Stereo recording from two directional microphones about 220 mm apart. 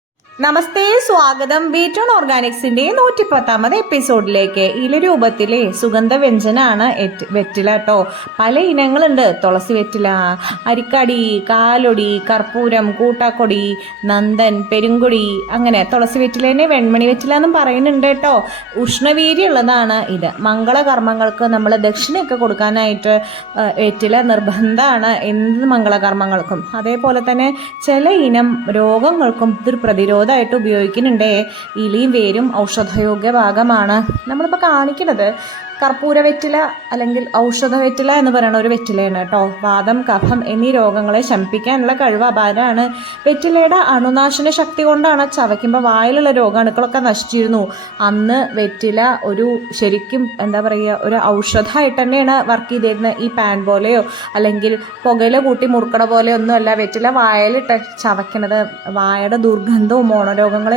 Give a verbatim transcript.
നമസ്തേ, സ്വാഗതം. ബീറ്റോൺ ഓർഗാനിക്സിന്റെ നൂറ്റി പത്താമത് എപ്പിസോഡിലേക്ക്. ഇല രൂപത്തിലെ സുഗന്ധ വ്യഞ്ജനാണ് വെറ്റില കേട്ടോ. പല ഇനങ്ങളുണ്ട്. തുളസി വെറ്റില, അരിക്കടി, കാലൊടി, കർപ്പൂരം, കൂട്ടാക്കൊടി, നന്ദൻ, പെരുങ്കൊടി, അങ്ങനെ തുളസി വെറ്റിലേനെ വെൺമണി വെറ്റില എന്നും പറയുന്നുണ്ട് കേട്ടോ. ഉഷ്ണവീര്യമുള്ളതാണ് ഇത്. മംഗളകർമ്മങ്ങൾക്ക് നമ്മൾ ദക്ഷിണയൊക്കെ കൊടുക്കാനായിട്ട് വെറ്റില നിർബന്ധമാണ്, എന്ത് മംഗളകർമ്മങ്ങൾക്കും. അതേപോലെ തന്നെ ചില ഇനം രോഗങ്ങൾക്കും ഇതൊരു പ്രതിരോധ ായിട്ട് ഉപയോഗിക്കുന്നുണ്ടേ. ഇലയും വേരും ഔഷധയോഗ്യ ഭാഗമാണ്. നമ്മളിപ്പോൾ കാണിക്കുന്നത് കർപ്പൂര വെറ്റില അല്ലെങ്കിൽ ഔഷധ വെറ്റില എന്ന് പറയുന്ന ഒരു വെറ്റിലയാണ് കേട്ടോ. വാദം, കഫം എന്നീ രോഗങ്ങളെ ശമിപ്പിക്കാനുള്ള കഴിവ് അപാരമാണ്. വെറ്റിലയുടെ അണുനാശന ശക്തി കൊണ്ടാണ് ചവയ്ക്കുമ്പോൾ വായിലുള്ള രോഗാണുക്കളൊക്കെ നശിച്ചിരുന്നു. അന്ന് വെറ്റില ഒരു ശരിക്കും എന്താ പറയുക ഒരു ഔഷധമായിട്ട് തന്നെയാണ് വർക്ക് ചെയ്തിരുന്നത്. ഈ പാൻ പോലെയോ അല്ലെങ്കിൽ പുകയില കൂട്ടി മുറുക്കണ പോലെയോ ഒന്നുമല്ല വെറ്റില വായലിട്ട് ചവയ്ക്കണത്. വായയുടെ ദുർഗന്ധവും മോണരോഗങ്ങളെ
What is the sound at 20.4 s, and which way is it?
Speech, 25° right (ahead or behind).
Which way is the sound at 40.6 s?
25° right (ahead or behind).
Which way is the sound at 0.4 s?
20° right (ahead or behind).